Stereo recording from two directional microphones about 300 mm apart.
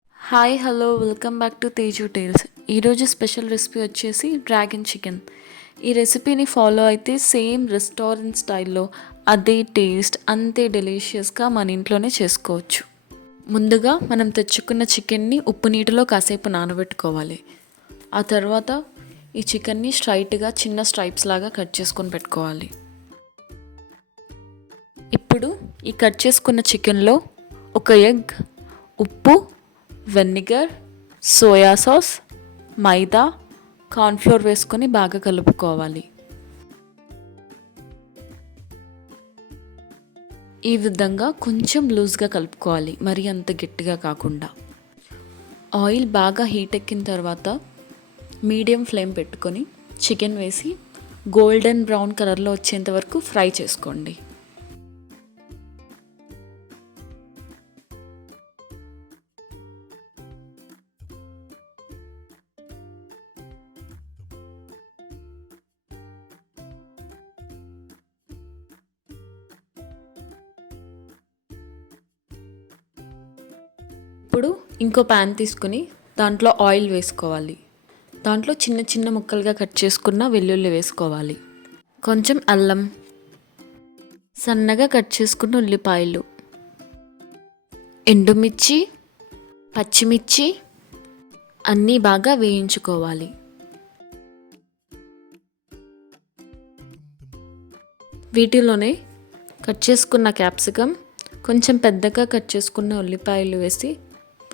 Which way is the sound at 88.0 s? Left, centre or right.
Left.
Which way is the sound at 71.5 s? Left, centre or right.
Left.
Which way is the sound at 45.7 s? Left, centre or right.
Left.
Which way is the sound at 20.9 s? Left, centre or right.
Left.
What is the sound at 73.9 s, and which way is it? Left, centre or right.
Speech, left.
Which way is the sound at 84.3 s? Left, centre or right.
Left.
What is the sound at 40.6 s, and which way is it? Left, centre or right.
A woman's voice, left.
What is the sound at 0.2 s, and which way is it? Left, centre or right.
A woman's voice, left.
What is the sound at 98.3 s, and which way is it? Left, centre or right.
Speech, left.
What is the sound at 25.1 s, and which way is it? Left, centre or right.
A woman's voice, left.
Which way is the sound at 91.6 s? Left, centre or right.
Left.